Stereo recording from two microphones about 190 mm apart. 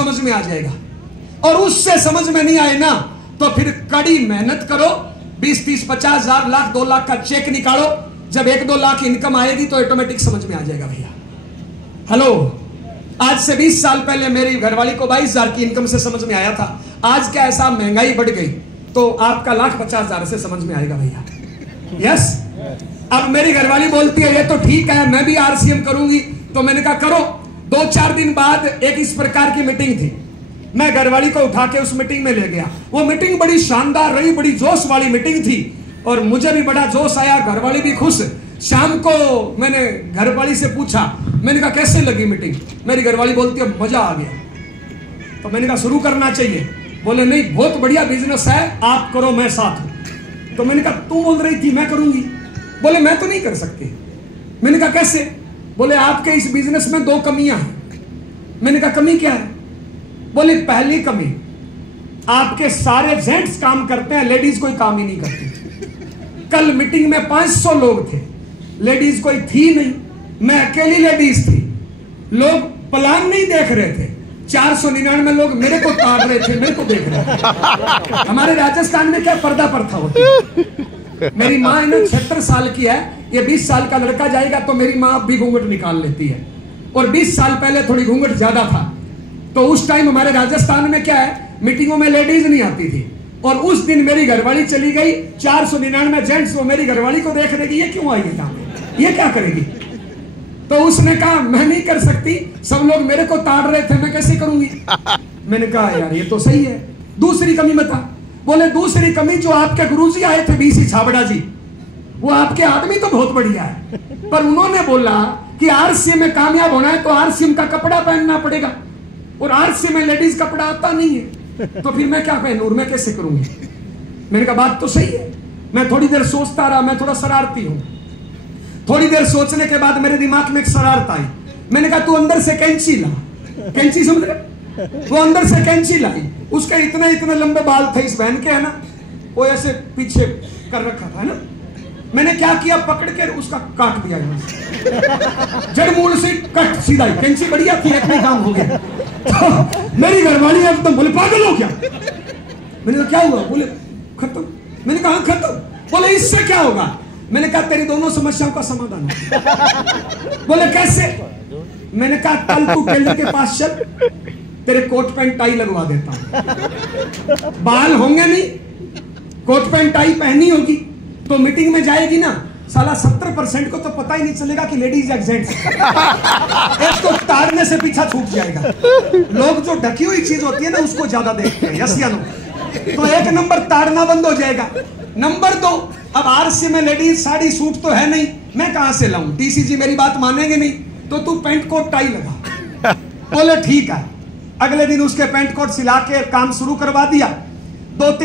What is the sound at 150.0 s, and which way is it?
Speech, 25° left (ahead or behind).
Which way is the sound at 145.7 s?
30° left (ahead or behind).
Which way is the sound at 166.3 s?
40° left (ahead or behind).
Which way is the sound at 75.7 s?
65° left (ahead or behind).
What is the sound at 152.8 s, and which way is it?
Speech, 30° left (ahead or behind).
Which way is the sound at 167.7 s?
25° left (ahead or behind).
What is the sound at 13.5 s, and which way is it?
A man's voice, 25° left (ahead or behind).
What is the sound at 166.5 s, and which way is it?
Speech, 65° left (ahead or behind).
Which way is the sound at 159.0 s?
65° left (ahead or behind).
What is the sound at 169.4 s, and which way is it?
A woman's voice, 25° left (ahead or behind).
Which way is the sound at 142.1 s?
25° left (ahead or behind).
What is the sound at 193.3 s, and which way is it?
A man's voice, 20° left (ahead or behind).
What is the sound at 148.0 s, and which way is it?
Speech, 45° left (ahead or behind).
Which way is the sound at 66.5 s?
25° left (ahead or behind).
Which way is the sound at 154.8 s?
25° left (ahead or behind).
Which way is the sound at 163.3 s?
25° left (ahead or behind).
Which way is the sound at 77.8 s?
5° left (ahead or behind).